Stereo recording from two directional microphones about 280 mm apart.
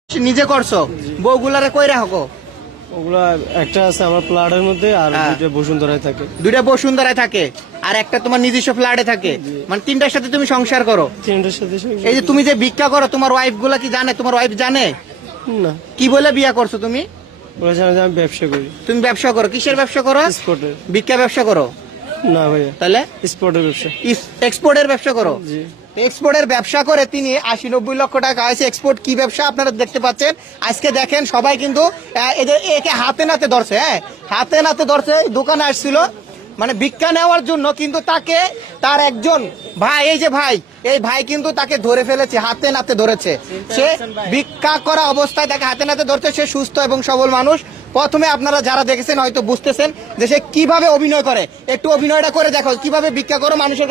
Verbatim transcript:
নিজে করছো? বউগুলারে কই রাখো? ওগুলা একটা আছে আমার ফ্ল্যাটের মধ্যে, আর দুইটা বসুন্ধরায় থাকে। দুইটা বসুন্ধরায় থাকে আর একটা তোমার নিজস্ব ফ্ল্যাটে থাকে, মানে তিনটার সাথে তুমি সংসার করো? তিনটার সাথে। এই যে তুমি যে ভিক্ষা করো, তোমার ওয়াইফ গুলা কি জানে? তোমার ওয়াইফ জানে না? কি বলে বিয়া করছো তুমি? আমি ব্যবসা করি। তুমি ব্যবসা করো? কিসের ব্যবসা করো? এক্সপোর্টের। ভিক্ষা ব্যবসা করো? না ভাইয়া। তাহলে এক্সপোর্টের ব্যবসা। এক্সপোর্টের ব্যবসা করো? জি। এক্সপোর্টের ব্যবসা করে তিনি আশি নব্বই লক্ষ টাকা আছে। এক্সপোর্ট কি ব্যবসা আপনারা দেখতে পাচ্ছেন। আজকে দেখেন সবাই কিন্তু এদের একে হাতে নাতে ধরছে, হ্যাঁ হাতে নাতে ধরছে। দোকানে আসছিল মানে ভিক্ষা নেওয়ার জন্য, কিন্তু তাকে তার একজন ভাই, এই যে ভাই, এই ভাই কিন্তু তাকে ধরে ফেলেছে, হাতে নাতে ধরেছে। সে ভিক্ষা করা অবস্থায় তাকে হাতে নাতে ধরছে। সে সুস্থ এবং সবল মানুষ। প্রথমে আপনারা যারা দেখেছেন হয়তো বুঝতেছেন যে সে কিভাবে অভিনয় করে। একটু অভিনয়টা করে দেখো, কিভাবে ভিক্ষা করো মানুষের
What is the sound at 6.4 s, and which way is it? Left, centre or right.
A man's voice, centre.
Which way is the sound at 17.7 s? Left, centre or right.
Right.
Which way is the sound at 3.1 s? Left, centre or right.
Right.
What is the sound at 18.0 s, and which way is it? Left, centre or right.
Speech, right.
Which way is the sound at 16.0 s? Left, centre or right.
Centre.